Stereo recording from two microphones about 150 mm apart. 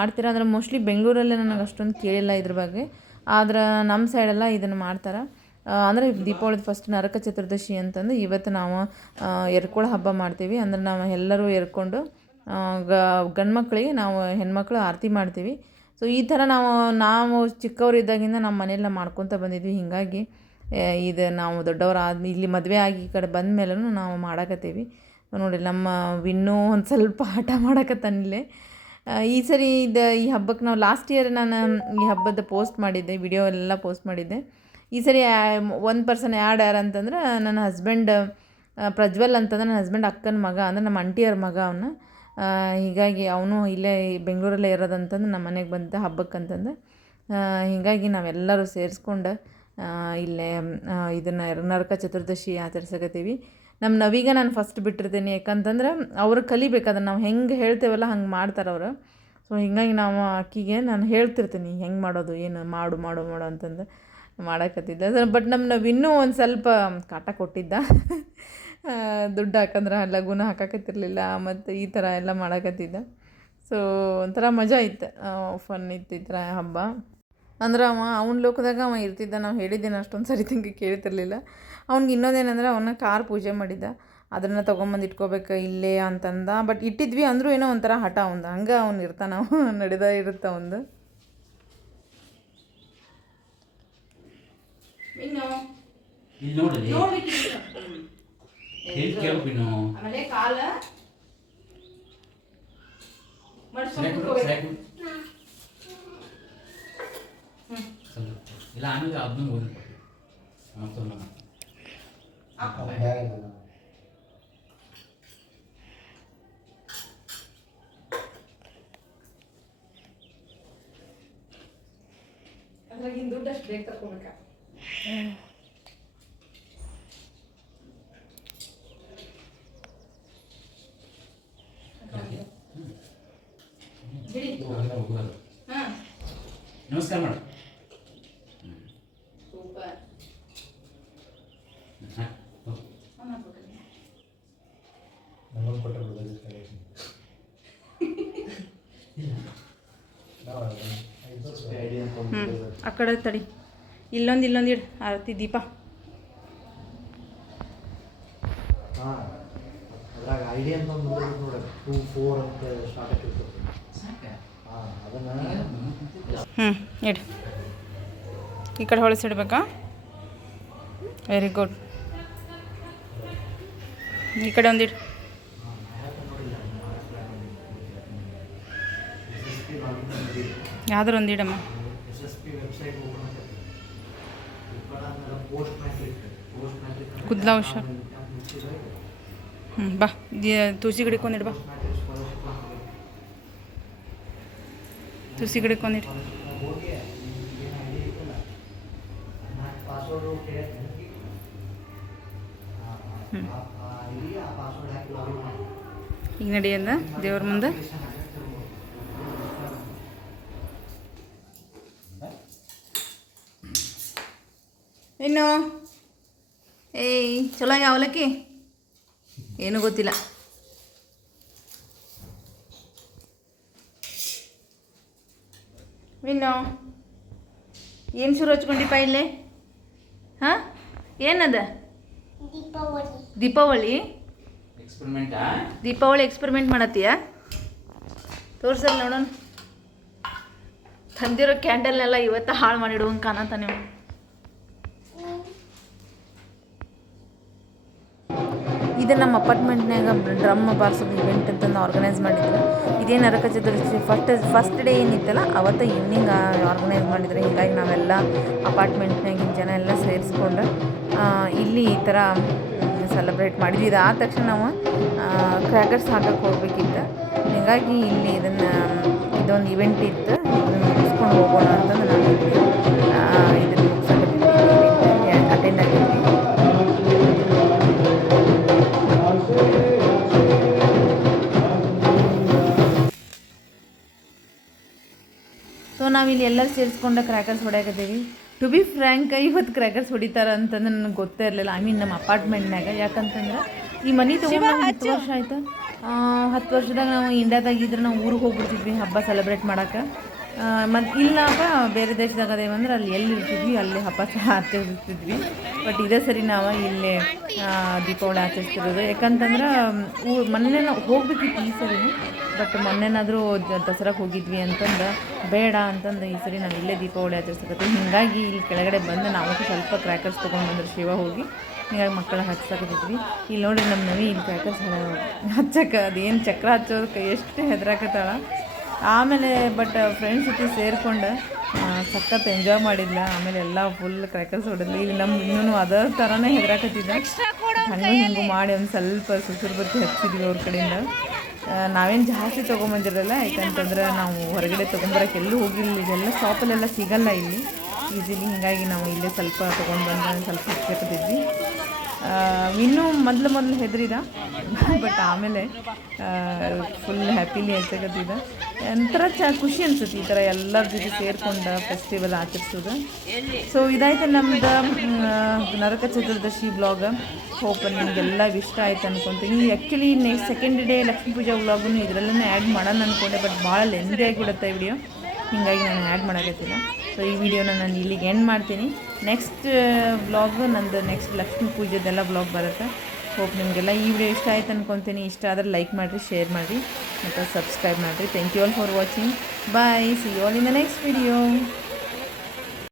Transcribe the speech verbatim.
ಮಾಡ್ತೀರಾ ಅಂದರೆ ಮೋಸ್ಟ್ಲಿ ಬೆಂಗಳೂರಲ್ಲಿ ನನಗೆ ಅಷ್ಟೊಂದು ಕೇಳಿಲ್ಲ ಇದ್ರ ಬಗ್ಗೆ. ಆದ್ರೆ ನಮ್ಮ ಸೈಡೆಲ್ಲ ಇದನ್ನು ಮಾಡ್ತಾರೆ. ಅಂದರೆ ದೀಪಾವಳಿ ಫಸ್ಟ್ ನರಕ ಚತುರ್ದಶಿ ಅಂತಂದು ಇವತ್ತು ನಾವು ಎರ್ಕೊಳ ಹಬ್ಬ ಮಾಡ್ತೀವಿ. ಅಂದ್ರೆ ನಾವು ಎಲ್ಲರೂ ಎರ್ಕೊಂಡು ಗ ಗಂಡು ಮಕ್ಕಳಿಗೆ ನಾವು ಹೆಣ್ಮಕ್ಳು ಆರತಿ ಮಾಡ್ತೀವಿ. ಸೊ ಈ ಥರ ನಾವು ನಾವು ಚಿಕ್ಕವರಿದ್ದಾಗಿಂದ ನಮ್ಮ ಮನೆಯೆಲ್ಲ ಮಾಡ್ಕೊತ ಬಂದಿದ್ವಿ. ಹೀಗಾಗಿ ಇದು ನಾವು ದೊಡ್ಡವರು ಆದ ಇಲ್ಲಿ ಮದುವೆ ಆಗಿ ಈ ಕಡೆ ಬಂದ ಮೇಲೂ ನಾವು ಮಾಡಕತ್ತೀವಿ. ನೋಡಿ ನಮ್ಮ ವಿನ್ನೂ ಒಂದು ಸ್ವಲ್ಪ ಆಟ ಮಾಡಕತ್ತಾನಿಲ್ಲೇ. ಈ ಸರಿ ಇದು ಈ ಹಬ್ಬಕ್ಕೆ ನಾವು ಲಾಸ್ಟ್ ಇಯರ್ ನಾನು ಈ ಹಬ್ಬದ ಪೋಸ್ಟ್ ಮಾಡಿದ್ದೆ, ವಿಡಿಯೋ ಎಲ್ಲ ಪೋಸ್ಟ್ ಮಾಡಿದ್ದೆ. ಈ ಸರಿ ಒಂದು ಪರ್ಸನ್ ಯಾರು ಯಾರು ಅಂತಂದ್ರೆ ನನ್ನ ಹಸ್ಬೆಂಡ್ ಪ್ರಜ್ವಲ್ ಅಂತಂದ್ರೆ ನನ್ನ ಹಸ್ಬೆಂಡ್ ಅಕ್ಕನ ಮಗ, ಅಂದರೆ ನಮ್ಮ ಅಂಟಿಯರ ಮಗ ಅವನು. ಹೀಗಾಗಿ ಅವನು ಇಲ್ಲೇ ಬೆಂಗಳೂರಲ್ಲೇ ಇರೋದಂತಂದು ನಮ್ಮ ಮನೆಗೆ ಬಂದ ಹಬ್ಬಕ್ಕಂತಂದು. ಹೀಗಾಗಿ ನಾವೆಲ್ಲರೂ ಸೇರಿಸ್ಕೊಂಡು ಇಲ್ಲೇ ಇದನ್ನು ನರಕ ಚತುರ್ದಶಿ ಆಚರಿಸಕತ್ತೀವಿ. ನಮ್ಮ ನವಿಗ ನಾನು ಫಸ್ಟ್ ಬಿಟ್ಟಿರ್ತೀನಿ, ಯಾಕಂತಂದ್ರೆ ಅವ್ರು ಕಲಿಬೇಕು ಅದನ್ನು. ನಾವು ಹೆಂಗೆ ಹೇಳ್ತೇವಲ್ಲ ಹಂಗೆ ಮಾಡ್ತಾರೆ ಅವರು. ಸೊ ಹೀಗಾಗಿ ನಾವು ಅಕ್ಕಿಗೆ ನಾನು ಹೇಳ್ತಿರ್ತೀನಿ ಹೆಂಗೆ ಮಾಡೋದು, ಏನು ಮಾಡು ಮಾಡು ಮಾಡು ಅಂತಂದು ಮಾಡಕತ್ತಿದ್ದೆ. ಬಟ್ ನಮ್ಮ ನಾವು ಇನ್ನೂ ಒಂದು ಸ್ವಲ್ಪ ಕಾಟ ಕೊಟ್ಟಿದ್ದ, ದುಡ್ಡು ಹಾಕಂದ್ರೆ ಲಘುನ ಹಾಕಕತ್ತಿರಲಿಲ್ಲ, ಮತ್ತು ಈ ಥರ ಎಲ್ಲ ಮಾಡಕತ್ತಿದ್ದ. ಸೊ ಒಂಥರ ಮಜಾ ಇತ್ತು, ಫನ್ ಇತ್ತು ಈ ಥರ ಹಬ್ಬ. ಅಂದ್ರೆ ಅವ ಅವ್ನ ಲೋಕದಾಗ ಅವ ಇರ್ತಿದ್ದ. ನಾವು ಹೇಳಿದ್ದೇನೆ ಅಷ್ಟೊಂದು ಸರಿ ತಿಂಗೆ ಕೇಳ್ತಿರ್ಲಿಲ್ಲ. ಅವ್ನಿಗೆ ಇನ್ನೊಂದೇನೆಂದ್ರೆ ಅವನ ಕಾರ್ ಪೂಜೆ ಮಾಡಿದ್ದ, ಅದನ್ನು ತೊಗೊಂಬಂದು ಇಟ್ಕೋಬೇಕು ಇಲ್ಲೇ ಅಂತಂದ. ಬಟ್ ಇಟ್ಟಿದ್ವಿ ಅಂದರೂ ಏನೋ ಒಂಥರ ಹಠ ಅವಂದು, ಹಂಗೆ ಅವ್ನು ಇರ್ತಾನೆ, ನಾವು ನಡೆದ ಇರುತ್ತೆ ಅವಂದು. ಆಮೇಲೆ ಕಾಲ ಇಲ್ಲ ಆಮೇಲೆ ಅದನ್ನು ಓದಿ ಅದ್ರಾಗಿನ ದುಡ್ಡು ಅಷ್ಟು ಬೇಕು ತಗೋಬೇಕಾ. ನಮಸ್ಕಾರ ಮಾಡು. ಸೂಪರ್. ಆ ಕಡೆ ತಡಿ, ಇಲ್ಲೊಂದು ಇಲ್ಲೊಂದು ಇಡು ಆರತಿ ದೀಪ. ಐಡಿಯಾ ಅಂತ ಒಂದು ನೋಡಿ, ಟೂ ಫೋರ್ ಅಂತ ಸ್ಟಾರ್ಟ್ ಆಗಿರ್ತದೆ. ಹ್ಞೂ ಇಡು, ಈ ಕಡೆ ಹೊಳಿಸಿಡ್ಬೇಕಾ? Very good. ಈ ಕಡೆ ಒಂದಿಡು. ಯಾವ್ದಾರು ಒಂದಿಡಮ್ಮ. ಕುದ್ಲಾ ಹುಷಾರ್. ಹ್ಞೂ ಬಾ, ತುಳಸಿ ಗಿಡಕ್ಕೆ ಒಂದಿಡು ಬಾ. ತುಳಸಿ ಗಿಡಕ್ಕೆ ಒಂದಿಡು. ಈಗ ನಡೆಯಲ್ಲ ದೇವ್ರ ಮುಂದೆ. ಇನ್ನು ಏಯ್ ಚಲೋ ಆಗ್ಯಾವ ಅವಲಕ್ಕಿ ಏನೂ ಗೊತ್ತಿಲ್ಲ. ಇನ್ನು ಏನು ಶುರು ಹಚ್ಕೊಂಡಿಪ್ಪ ಇಲ್ಲೇ? ಹಾಂ ಏನದ? ದೀಪಾವಳಿ ದೀಪಾವಳಿ ಎಕ್ಸ್ಪೆರಿಮೆಂಟ್ ಮಾಡತ್ತೀಯ? ತೋರ್ಸಲ್ಲ ನೋಡೋಣ. ತಂದಿರೋ ಕ್ಯಾಂಡಲ್ನೆಲ್ಲ ಇವತ್ತು ಹಾಳು ಮಾಡಿಡುವಂಗೆ ಕಾಣತ್ತ ನೀವು. ಇದು ನಮ್ಮ ಅಪಾರ್ಟ್ಮೆಂಟ್ನಾಗ ಡ್ರಮ್ ಬಾರಿಸೋದು ಇವೆಂಟ್ ಅಂತಂದು ಆರ್ಗನೈಸ್ ಮಾಡಿದ್ರು. ಇದೇನು Naraka Chaturdashi first first day ಏನಿತ್ತಲ್ಲ ಅವತ್ತು ಈವ್ನಿಂಗ್ ಆರ್ಗನೈಸ್ ಮಾಡಿದ್ರು. ಹೀಗಾಗಿ ನಾವೆಲ್ಲ ಅಪಾರ್ಟ್ಮೆಂಟ್ನಾಗಿನ ಜನ ಎಲ್ಲ ಸೇರಿಸ್ಕೊಂಡು ಇಲ್ಲಿ ಈ ಥರ ಸೆಲೆಬ್ರೇಟ್ ಮಾಡಿದ್ವಿ. ಇದಾದ ತಕ್ಷಣ ನಾವು ಕ್ರ್ಯಾಕರ್ಸ್ ಹಾಕಕ್ಕೆ ಹೋಗ್ಬೇಕಿತ್ತು. ಹೀಗಾಗಿ ಇಲ್ಲಿ ಇದನ್ನು ಇದೊಂದು ಇವೆಂಟ್ ಇತ್ತು, ಇದನ್ನು ಮುಗಿಸ್ಕೊಂಡು ಹೋಗೋಣ ಅಂತಂದು ನಾವು ಇದನ್ನು ಮುಗಿಸೋಕೆ ಅಟೆಂಡ್ ಆಗಿದ್ವಿ. ಸೊ ನಾವಿಲ್ಲಿ ಎಲ್ಲರೂ ಸೇರಿಸ್ಕೊಂಡು ಕ್ರ್ಯಾಕರ್ಸ್ ಹೊಡ್ಯಾಕತ್ತೀವಿ. ಟು ಬಿ ಫ್ರ್ಯಾಂಕ್ ಇವತ್ತು ಕ್ರ್ಯಾಕರ್ಸ್ ಹೊಡಿತಾರ ಅಂತಂದ್ರೆ ನನಗೆ ಗೊತ್ತೇ ಇರಲಿಲ್ಲ. ಐ ಮೀನ್ ನಮ್ಮ ಅಪಾರ್ಟ್ಮೆಂಟ್ನಾಗ. ಯಾಕಂತಂದ್ರೆ ಈ ಮನೆ ತೊಗೊಂಡು ಹತ್ತು ವರ್ಷ ಆಯಿತು. ಹತ್ತು ವರ್ಷದಾಗ ನಾವು ಇಂಡಿಯಾದಾಗಿದ್ರೆ ನಾವು ಊರಿಗೆ ಹೋಗ್ಬಿಡ್ತಿದ್ವಿ ಹಬ್ಬ ಸೆಲೆಬ್ರೇಟ್ ಮಾಡೋಕೆ. ಮತ್ತು ಇಲ್ಲಪ್ಪ ಬೇರೆ ದೇಶದಾಗ ಅದೇವಂದ್ರೆ ಅಲ್ಲಿ ಎಲ್ಲಿ ಇರ್ತಿದ್ವಿ ಅಲ್ಲಿ ಹಬ್ಬ ಆಚರಿಸ್ತಿದ್ವಿ. ಬಟ್ ಇದೇ ಸರಿ ನಾವು ಇಲ್ಲೇ ದೀಪಾವಳಿ ಆಚರಿಸ್ತಿರೋದು. ಯಾಕಂತಂದ್ರೆ ಊ ಮೊನ್ನೆ ನಾವು ಹೋಗ್ಬೇಕಿತ್ತು ಈ ಸರಿ. ಬಟ್ ಮೊನ್ನೆನಾದರೂ ದಸರಾಗೆ ಹೋಗಿದ್ವಿ ಅಂತಂದು ಬೇಡ ಅಂತಂದು ಈ ಸರಿ ನಾವು ಇಲ್ಲೇ ದೀಪಾವಳಿ ಆಚರಿಸಕತ್ತೀವಿ. ಹೀಗಾಗಿ ಇಲ್ಲಿ ಕೆಳಗಡೆ ಬಂದು ನಾವು ಸ್ವಲ್ಪ ಕ್ರ್ಯಾಕರ್ಸ್ ತೊಗೊಂಡು ಬಂದ್ರೆ ಶಿವ ಹೋಗಿ ಹೀಗಾಗಿ ಮಕ್ಕಳ ಹಚ್ಚಾಕತ್ತಿದ್ವಿ. ಇಲ್ಲಿ ನೋಡಿರಿ ನಮ್ಮ ನವಿ ಇಲ್ಲಿ ಕ್ರ್ಯಾಕರ್ಸ್ ಹಚ್ಚಕ್ಕೆ ಅದೇನು ಚಕ್ರ ಹಚ್ಚೋದಕ್ಕೆ ಎಷ್ಟು ಹೆದರಾಕತ್ತಾಳ. ಆಮೇಲೆ ಬಟ್ ಫ್ರೆಂಡ್ಸ್ ಜೊತೆ ಸೇರಿಕೊಂಡು ಸಖತ್ ಎಂಜಾಯ್ ಮಾಡಿದ್ಲ. ಆಮೇಲೆ ಎಲ್ಲ ಫುಲ್ ಕ್ರ್ಯಾಕರ್ಸ್ ಹೊಡೆದ್ಲಿ. ಇಲ್ಲಿ ನಮ್ಮ ಇನ್ನೂ ಅದೇ ಥರನೇ ಹೆದರಾಕತ್ತಿದ್ದ. ಹಂಗೆ ಹಿಂಗೆ ಮಾಡಿ ಒಂದು ಸ್ವಲ್ಪ ಸುಸುರು ಬತ್ತಿ ಹಚ್ಚಿದ್ವಿ ಅವ್ರ ಕಡೆಯಿಂದ. ನಾವೇನು ಜಾಸ್ತಿ ತೊಗೊಂಬಂದಿರಲ್ಲ, ಯಾಕಂತಂದ್ರೆ ನಾವು ಹೊರಗಡೆ ತೊಗೊಂಬರೋಕೆ ಎಲ್ಲೂ ಹೋಗಿಲ್ಲ. ಇದೆಲ್ಲ ಶಾಪಲ್ಲೆಲ್ಲ ಸಿಗಲ್ಲ ಇಲ್ಲಿ ಈಸಿಲಿ. ಹೀಗಾಗಿ ನಾವು ಇಲ್ಲೇ ಸ್ವಲ್ಪ ತೊಗೊಂಡು ಬಂದು ಸ್ವಲ್ಪ ಹಚ್ಚಿರ್ತಿದ್ವಿ. ಇನ್ನೂ ಮೊದಲು ಮೊದಲು ಹೆದರಿದ, ಬಟ್ ಆಮೇಲೆ ಫುಲ್ ಹ್ಯಾಪಿಲಿ ಹಚ್ಚಕತ್ತಿದ್ದ. ಒಂಥರ ಚ ಖುಷಿ ಅನ್ಸುತ್ತೆ ಈ ಥರ ಎಲ್ಲರ ಜೊತೆ ಸೇರ್ಕೊಂಡು ಫೆಸ್ಟಿವಲ್ ಆಚರಿಸೋದು. ಸೊ ಇದಾಯ್ತು ನಮ್ದು ನರಕ ಚತುರ್ದಶಿ ಬ್ಲಾಗ್. ಹೋಪ್ ನಿಮಗೆಲ್ಲ ಇಷ್ಟ ಆಯ್ತು ಅನ್ಕೊತೀನಿ. Actually next second day Lakshmi ಪೂಜಾ ವ್ಲಾಗು ಇದರಲ್ಲೇ ಆ್ಯಡ್ ಮಾಡೋಣ ಅಂದ್ಕೊಂಡೆ, ಬಟ್ ಭಾಳ ಲೆಂದಿ ಆಗಿಬಿಡುತ್ತೆ ಈ ವಿಡಿಯೋ. ಹೀಗಾಗಿ ನಾನು ಆ್ಯಡ್ ಮಾಡೋಕತ್ತಿಲ್ಲ. ಸೊ ಈ ವಿಡಿಯೋನ ನಾನು ಇಲ್ಲಿಗೆ ಎಂಡ್ ಮಾಡ್ತೀನಿ. ನೆಕ್ಸ್ಟ್ ವ್ಲಾಗು ನಂದು ನೆಕ್ಸ್ಟ್ ಲಕ್ಷ್ಮೀ ಪೂಜೆದೆಲ್ಲ ವ್ಲಾಗ್ ಬರುತ್ತೆ. ಹೋಪ್ ನಿಮಗೆಲ್ಲ ಈ ವಿಡಿಯೋ ಇಷ್ಟ ಆಯ್ತು ಅನ್ಕೊತೀನಿ. ಇಷ್ಟ ಆದರೆ ಲೈಕ್ ಮಾಡಿರಿ, ಶೇರ್ ಮಾಡಿರಿ ಮತ್ತು ಸಬ್ಸ್ಕ್ರೈಬ್ ಮಾಡಿರಿ. Thank you all for watching. Bye. C you all in the next video.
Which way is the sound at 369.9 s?
15° right (ahead or behind).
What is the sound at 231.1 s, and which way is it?
A woman's voice, 10° left (ahead or behind).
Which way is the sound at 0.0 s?
15° right (ahead or behind).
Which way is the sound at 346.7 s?
15° right (ahead or behind).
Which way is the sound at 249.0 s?
10° right (ahead or behind).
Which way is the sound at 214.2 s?
5° left (ahead or behind).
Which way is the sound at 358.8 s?
15° right (ahead or behind).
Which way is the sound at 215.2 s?
15° left (ahead or behind).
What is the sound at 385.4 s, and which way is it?
A woman's voice, 15° right (ahead or behind).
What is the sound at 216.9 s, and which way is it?
A woman's voice, 10° left (ahead or behind).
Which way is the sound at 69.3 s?
25° right (ahead or behind).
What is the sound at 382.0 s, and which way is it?
A woman's voice, 15° right (ahead or behind).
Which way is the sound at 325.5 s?
15° right (ahead or behind).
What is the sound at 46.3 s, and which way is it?
A woman's voice, 20° right (ahead or behind).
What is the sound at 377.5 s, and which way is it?
A woman's voice, 15° right (ahead or behind).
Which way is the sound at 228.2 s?
15° left (ahead or behind).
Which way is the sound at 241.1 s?
5° left (ahead or behind).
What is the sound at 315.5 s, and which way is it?
Speech, 10° right (ahead or behind).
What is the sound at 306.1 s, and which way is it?
Speech, 15° right (ahead or behind).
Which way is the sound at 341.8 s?
15° right (ahead or behind).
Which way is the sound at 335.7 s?
15° right (ahead or behind).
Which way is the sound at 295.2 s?
10° right (ahead or behind).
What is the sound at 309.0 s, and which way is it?
Speech, 15° right (ahead or behind).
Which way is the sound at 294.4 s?
Centre (ahead or behind).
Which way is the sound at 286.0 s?
15° right (ahead or behind).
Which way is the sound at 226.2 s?
15° left (ahead or behind).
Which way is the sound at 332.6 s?
15° right (ahead or behind).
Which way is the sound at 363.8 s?
15° right (ahead or behind).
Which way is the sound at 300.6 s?
10° right (ahead or behind).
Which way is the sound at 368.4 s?
15° right (ahead or behind).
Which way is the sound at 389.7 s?
15° right (ahead or behind).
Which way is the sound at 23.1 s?
20° right (ahead or behind).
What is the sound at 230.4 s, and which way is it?
Speech, 10° left (ahead or behind).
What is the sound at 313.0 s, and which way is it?
Speech, 10° right (ahead or behind).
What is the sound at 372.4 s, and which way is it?
A woman's voice, 20° right (ahead or behind).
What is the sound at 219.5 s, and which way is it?
A woman's voice, 10° left (ahead or behind).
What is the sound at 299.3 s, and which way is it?
A woman's voice, 10° right (ahead or behind).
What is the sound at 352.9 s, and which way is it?
Speech, 15° right (ahead or behind).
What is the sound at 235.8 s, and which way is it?
A woman's voice, 5° left (ahead or behind).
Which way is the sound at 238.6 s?
15° left (ahead or behind).